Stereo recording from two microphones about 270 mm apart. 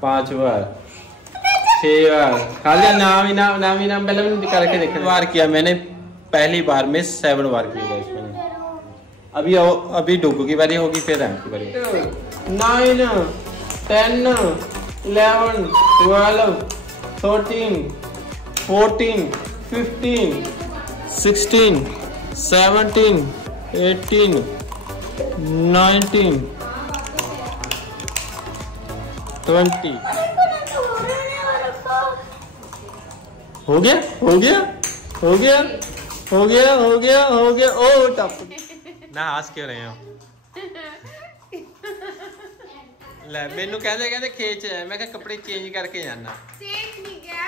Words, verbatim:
पांच बार, छह बार, खाली नाम ही नाम नाम ही नाम पहले करके देखे बार किया मैंने, पहली बार में सेवन बार किया मैंने। अभी अभी डुगू की बारी होगी, फिर रैम की बारी। Nine, ten, eleven, twelve, thirteen, fourteen, fifteen, sixteen, seventeen, eighteen, nineteen, twenty. हो गया हो गया हो गया हो गया हो गया हो गया। ओ टप ना हंस क्यों रहे हो? ले मैनू कहते कहते खेच है, मैं कपड़े चेंज करके जाना।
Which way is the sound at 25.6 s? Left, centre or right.
Left.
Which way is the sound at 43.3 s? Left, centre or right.
Centre.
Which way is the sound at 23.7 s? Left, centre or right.
Centre.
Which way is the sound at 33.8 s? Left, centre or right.
Centre.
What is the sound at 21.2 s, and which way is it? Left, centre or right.
A man's voice, left.